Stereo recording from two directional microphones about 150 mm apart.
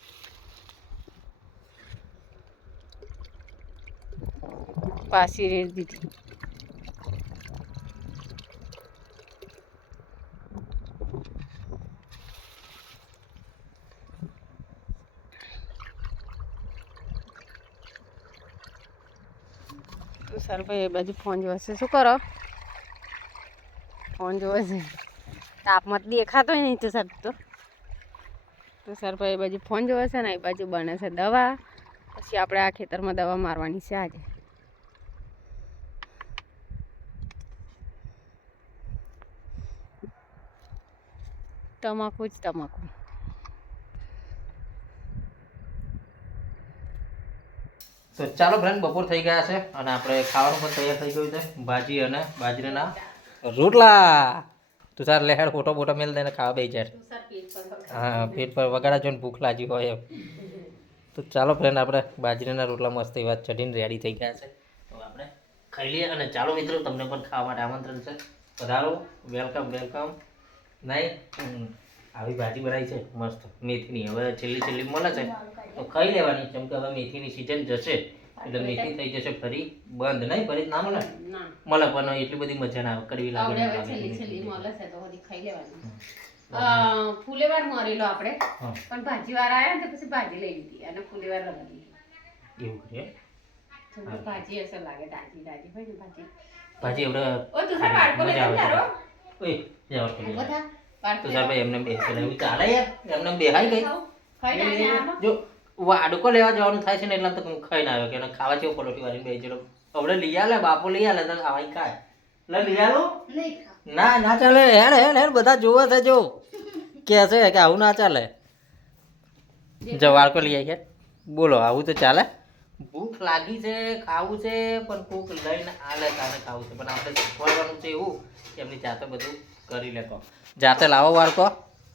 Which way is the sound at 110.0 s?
5° left (ahead or behind).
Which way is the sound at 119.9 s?
10° left (ahead or behind).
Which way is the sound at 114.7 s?
25° left (ahead or behind).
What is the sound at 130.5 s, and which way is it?
Speech, 10° left (ahead or behind).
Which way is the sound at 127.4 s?
5° right (ahead or behind).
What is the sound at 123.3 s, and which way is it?
Speech, 5° right (ahead or behind).